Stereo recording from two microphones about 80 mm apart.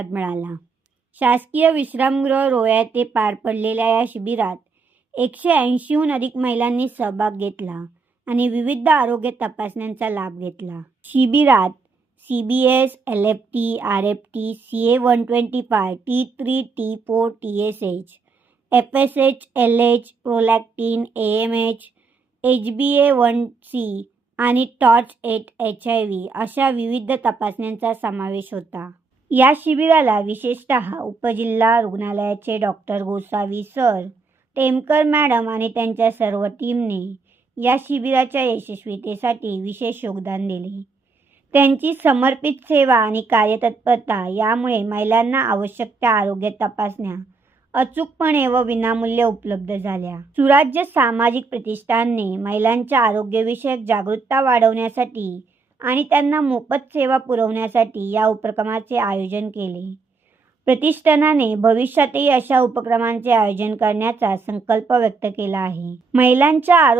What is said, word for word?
मिळाला. शासकीय विश्रामगृह रोहा येथे पार पडलेल्या या शिबिरात एकशे ऐंशीहून अधिक महिलांनी सहभाग घेतला आणि विविध आरोग्य तपासण्यांचा लाभ घेतला. शिबिरात C B S, L F T, R F T, C A one twenty five, T three, T four, T S H, F S H, L H, prolactin, A M H, H B A one C आणि torch eight H I V अशा विविध तपासण्यांचा समावेश होता. या शिबिराला विशेषतः उपजिल्हा रुग्णालयाचे doctor Gosavi sir, Temkar madam आणि त्यांच्या सर्व टीमने या शिबिराच्या यशस्वीतेसाठी विशेष योगदान दिले. त्यांची समर्पित सेवा आणि कार्यतत्परता यामुळे महिलांना आवश्यक त्या आरोग्य तपासण्या अचूकपणे व विनामूल्य उपलब्ध झाल्या. सुराज्य सामाजिक प्रतिष्ठानने महिलांच्या आरोग्यविषयक जागरूकता वाढवण्यासाठी आणि त्यांना मोफत सेवा पुरवण्यासाठी या उपक्रमाचे आयोजन केले. प्रतिष्ठानाने भविष्यातही अशा उपक्रमांचे आयोजन करण्याचा संकल्प व्यक्त केला आहे. महिलांच्या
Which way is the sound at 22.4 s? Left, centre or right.
Right.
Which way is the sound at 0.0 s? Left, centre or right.
Right.